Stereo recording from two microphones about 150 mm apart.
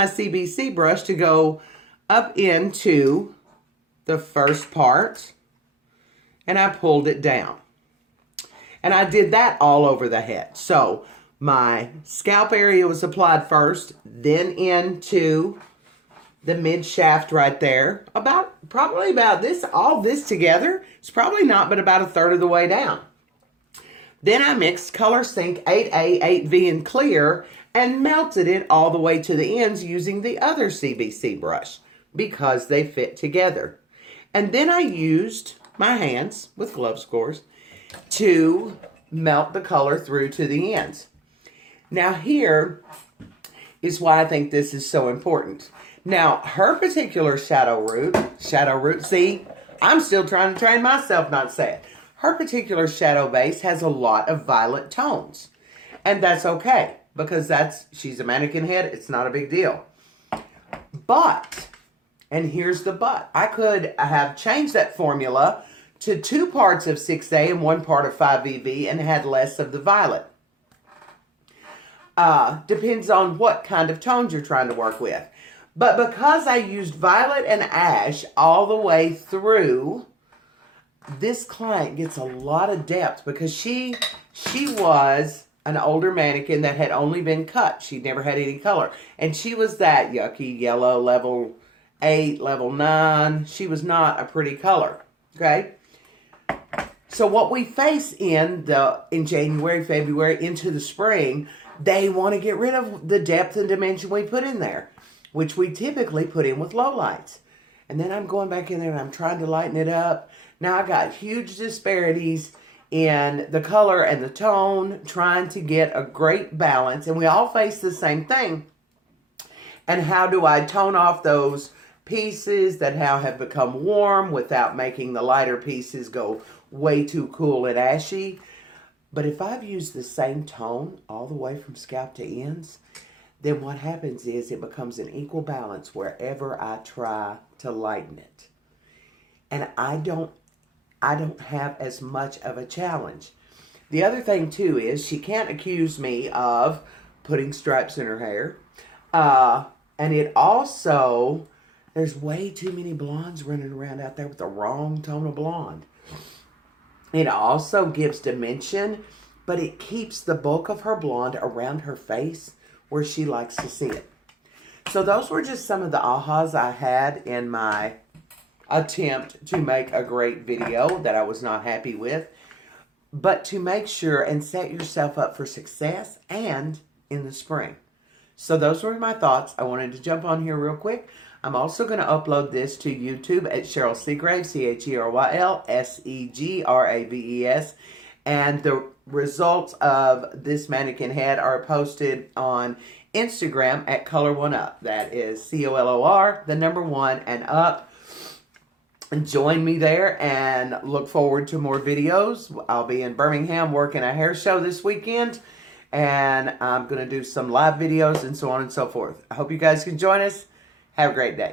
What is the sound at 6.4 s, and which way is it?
Speech, 45° right (ahead or behind).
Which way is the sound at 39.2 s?
30° right (ahead or behind).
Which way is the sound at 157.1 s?
30° right (ahead or behind).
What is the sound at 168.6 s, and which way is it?
Speech, 30° right (ahead or behind).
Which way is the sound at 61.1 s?
30° right (ahead or behind).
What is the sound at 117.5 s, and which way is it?
Speech, 30° right (ahead or behind).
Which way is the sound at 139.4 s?
30° right (ahead or behind).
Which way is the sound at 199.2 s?
25° right (ahead or behind).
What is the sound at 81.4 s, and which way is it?
Speech, 30° right (ahead or behind).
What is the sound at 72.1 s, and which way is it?
Speech, 30° right (ahead or behind).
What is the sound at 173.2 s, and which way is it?
Speech, 25° right (ahead or behind).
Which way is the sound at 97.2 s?
30° right (ahead or behind).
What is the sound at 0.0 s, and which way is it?
Speech, 40° right (ahead or behind).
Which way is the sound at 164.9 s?
25° right (ahead or behind).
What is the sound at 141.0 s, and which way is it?
Speech, 25° right (ahead or behind).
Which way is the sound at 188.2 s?
30° right (ahead or behind).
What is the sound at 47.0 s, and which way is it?
Speech, 35° right (ahead or behind).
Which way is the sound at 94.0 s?
35° right (ahead or behind).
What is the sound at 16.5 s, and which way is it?
Speech, 40° right (ahead or behind).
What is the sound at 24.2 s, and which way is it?
Speech, 50° right (ahead or behind).